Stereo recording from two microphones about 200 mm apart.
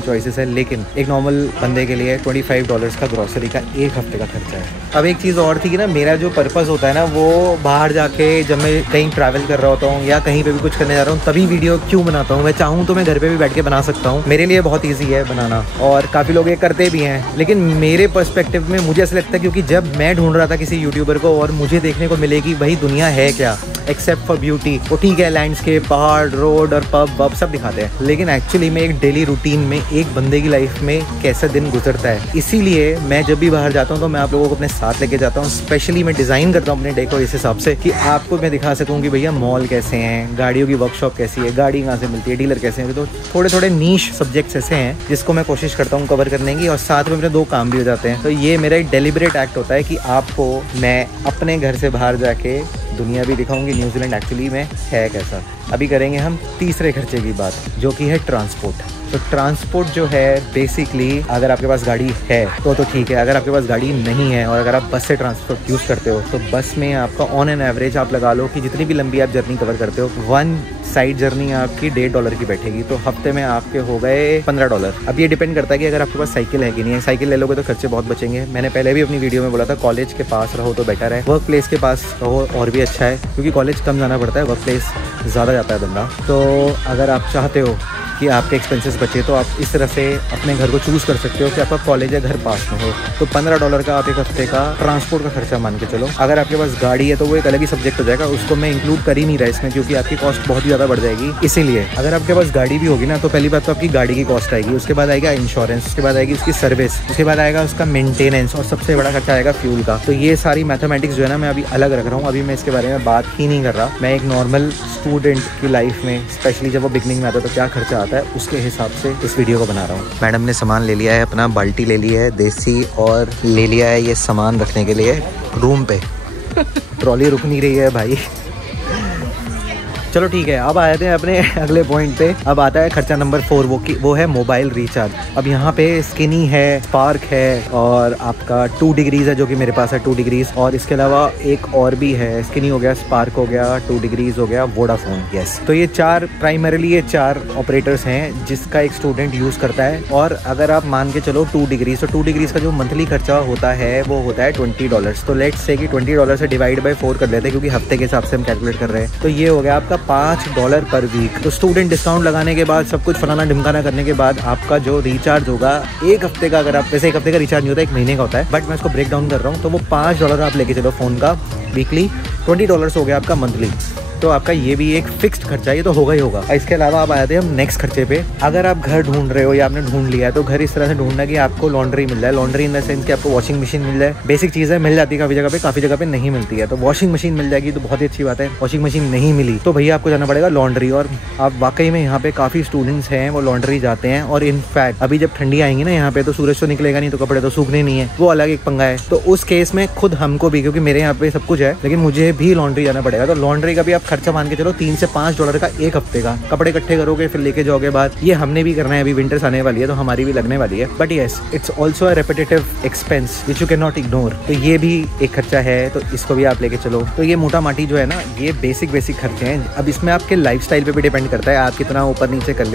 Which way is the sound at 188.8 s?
Centre (ahead or behind).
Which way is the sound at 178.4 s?
Centre (ahead or behind).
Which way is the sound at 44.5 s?
Centre (ahead or behind).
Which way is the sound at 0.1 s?
Centre (ahead or behind).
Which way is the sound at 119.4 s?
Centre (ahead or behind).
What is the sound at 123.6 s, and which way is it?
Speech, 5° left (ahead or behind).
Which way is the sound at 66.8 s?
Centre (ahead or behind).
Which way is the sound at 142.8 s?
5° left (ahead or behind).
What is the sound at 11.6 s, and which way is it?
Speech, centre (ahead or behind).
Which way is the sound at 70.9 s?
Centre (ahead or behind).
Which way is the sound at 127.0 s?
Centre (ahead or behind).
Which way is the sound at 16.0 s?
Centre (ahead or behind).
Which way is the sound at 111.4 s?
5° right (ahead or behind).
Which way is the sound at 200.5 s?
Centre (ahead or behind).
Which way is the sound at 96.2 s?
Centre (ahead or behind).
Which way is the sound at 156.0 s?
Centre (ahead or behind).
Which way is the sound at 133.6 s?
Centre (ahead or behind).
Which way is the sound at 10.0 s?
Centre (ahead or behind).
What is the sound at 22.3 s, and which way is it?
Speech, centre (ahead or behind).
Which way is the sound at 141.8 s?
15° left (ahead or behind).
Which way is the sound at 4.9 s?
5° right (ahead or behind).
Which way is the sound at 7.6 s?
Centre (ahead or behind).